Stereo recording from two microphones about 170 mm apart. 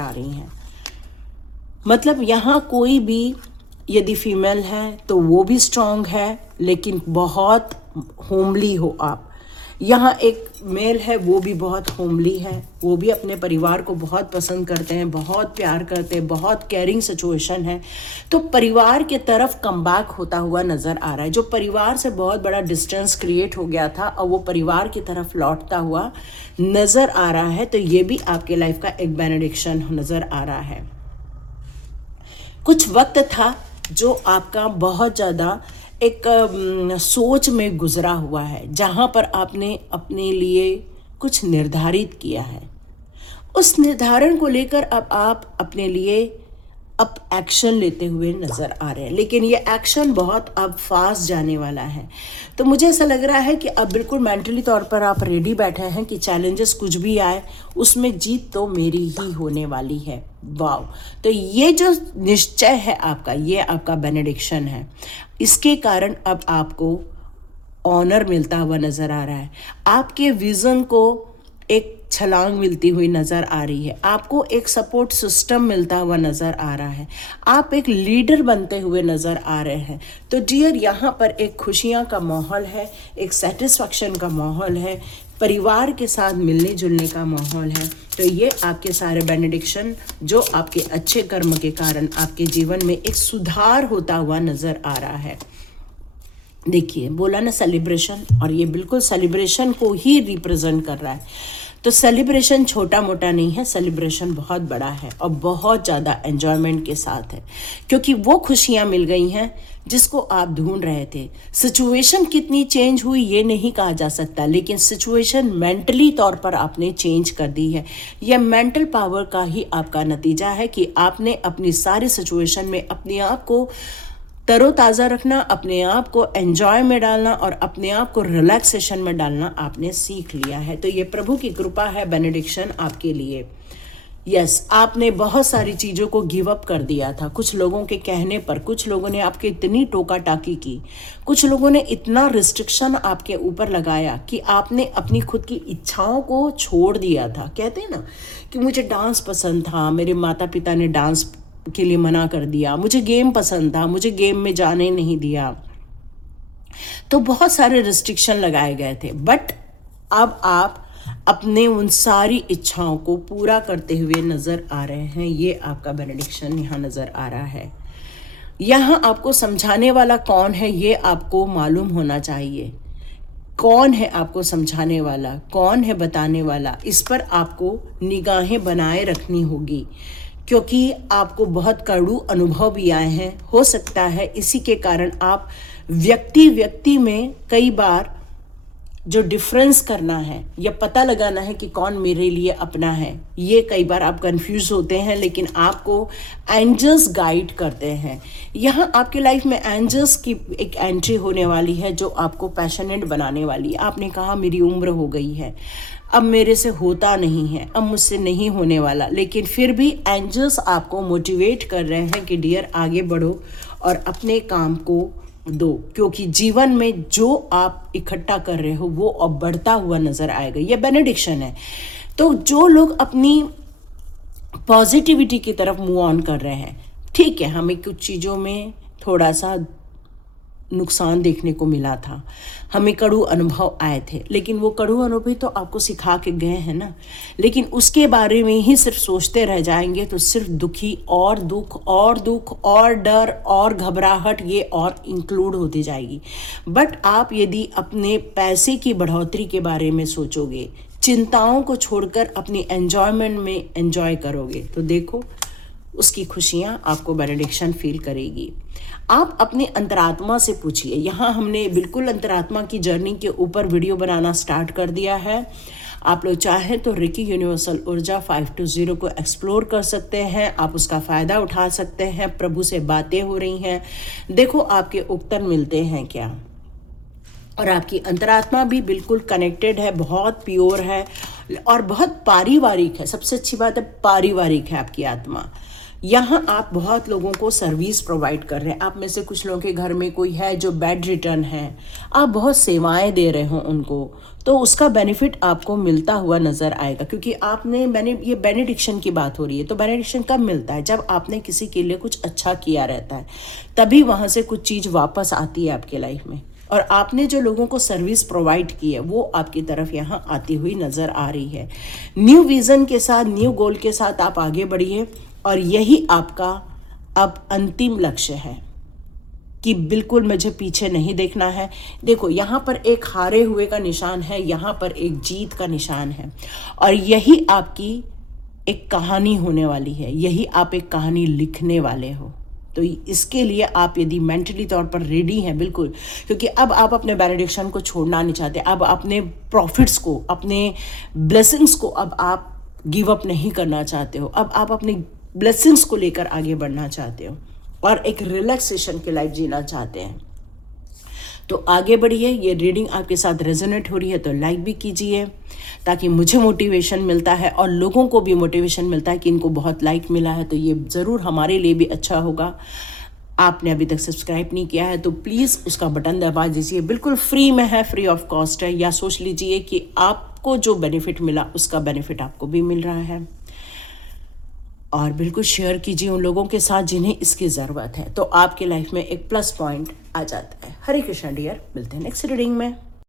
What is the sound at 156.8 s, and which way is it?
A woman's voice, 55° left (ahead or behind).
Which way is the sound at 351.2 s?
45° left (ahead or behind).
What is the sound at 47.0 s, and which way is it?
Speech, 35° left (ahead or behind).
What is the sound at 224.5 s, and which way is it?
Speech, 50° left (ahead or behind).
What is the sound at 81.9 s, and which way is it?
Speech, 30° left (ahead or behind).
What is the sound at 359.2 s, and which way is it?
Speech, 50° left (ahead or behind).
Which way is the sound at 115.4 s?
35° left (ahead or behind).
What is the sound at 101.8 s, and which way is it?
A woman's voice, 45° left (ahead or behind).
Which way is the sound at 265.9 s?
50° left (ahead or behind).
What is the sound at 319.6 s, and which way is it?
A woman's voice, 40° left (ahead or behind).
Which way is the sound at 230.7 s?
50° left (ahead or behind).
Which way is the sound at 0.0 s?
30° left (ahead or behind).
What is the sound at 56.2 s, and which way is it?
A woman's voice, 35° left (ahead or behind).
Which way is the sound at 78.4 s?
25° left (ahead or behind).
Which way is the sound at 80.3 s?
60° left (ahead or behind).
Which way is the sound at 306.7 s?
45° left (ahead or behind).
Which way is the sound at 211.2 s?
40° left (ahead or behind).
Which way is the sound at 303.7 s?
45° left (ahead or behind).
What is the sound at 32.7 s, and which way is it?
Speech, 45° left (ahead or behind).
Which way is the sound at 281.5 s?
55° left (ahead or behind).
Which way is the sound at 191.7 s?
20° left (ahead or behind).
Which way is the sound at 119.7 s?
40° left (ahead or behind).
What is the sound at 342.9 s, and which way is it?
Speech, 35° left (ahead or behind).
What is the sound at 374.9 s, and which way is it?
A woman's voice, 50° left (ahead or behind).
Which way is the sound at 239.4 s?
40° left (ahead or behind).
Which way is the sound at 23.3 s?
20° left (ahead or behind).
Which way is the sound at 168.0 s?
55° left (ahead or behind).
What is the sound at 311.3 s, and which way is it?
A woman's voice, 50° left (ahead or behind).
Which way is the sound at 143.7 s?
45° left (ahead or behind).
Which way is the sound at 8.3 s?
20° left (ahead or behind).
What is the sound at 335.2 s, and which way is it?
Speech, 50° left (ahead or behind).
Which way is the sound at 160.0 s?
35° left (ahead or behind).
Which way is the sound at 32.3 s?
30° left (ahead or behind).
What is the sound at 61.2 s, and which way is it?
A woman's voice, 45° left (ahead or behind).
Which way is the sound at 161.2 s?
50° left (ahead or behind).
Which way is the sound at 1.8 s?
40° left (ahead or behind).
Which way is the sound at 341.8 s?
25° left (ahead or behind).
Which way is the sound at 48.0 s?
35° left (ahead or behind).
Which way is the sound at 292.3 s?
25° left (ahead or behind).